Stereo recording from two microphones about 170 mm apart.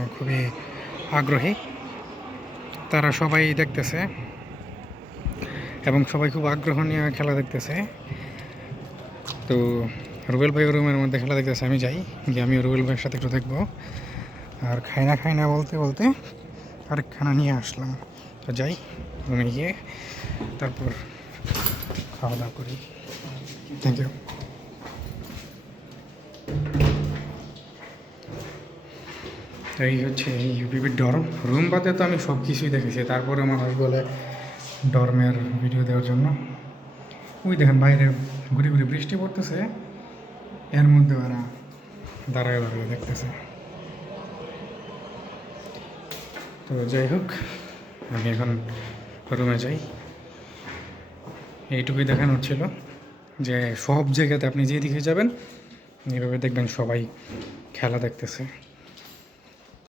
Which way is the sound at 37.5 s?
10° left (ahead or behind).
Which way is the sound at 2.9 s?
Centre (ahead or behind).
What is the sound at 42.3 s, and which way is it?
Speech, 15° left (ahead or behind).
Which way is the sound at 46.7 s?
25° left (ahead or behind).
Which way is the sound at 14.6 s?
10° right (ahead or behind).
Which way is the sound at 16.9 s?
5° left (ahead or behind).